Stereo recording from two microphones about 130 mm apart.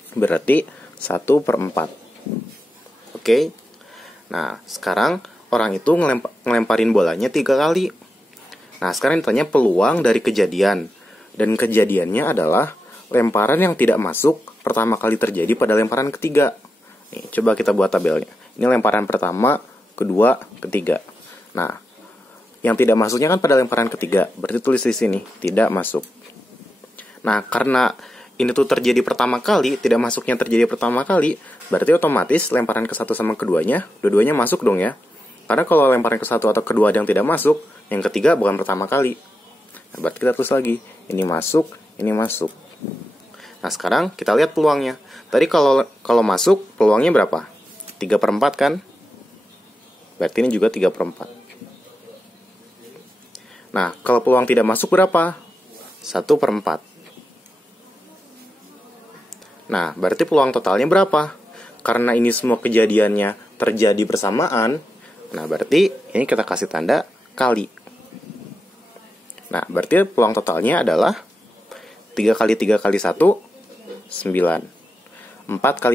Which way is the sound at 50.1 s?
5° left (ahead or behind).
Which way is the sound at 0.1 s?
15° left (ahead or behind).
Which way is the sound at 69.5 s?
15° left (ahead or behind).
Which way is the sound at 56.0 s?
5° right (ahead or behind).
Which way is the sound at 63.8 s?
25° left (ahead or behind).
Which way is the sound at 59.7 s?
5° left (ahead or behind).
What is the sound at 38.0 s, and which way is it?
Speech, 5° left (ahead or behind).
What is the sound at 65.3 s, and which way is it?
Speech, centre (ahead or behind).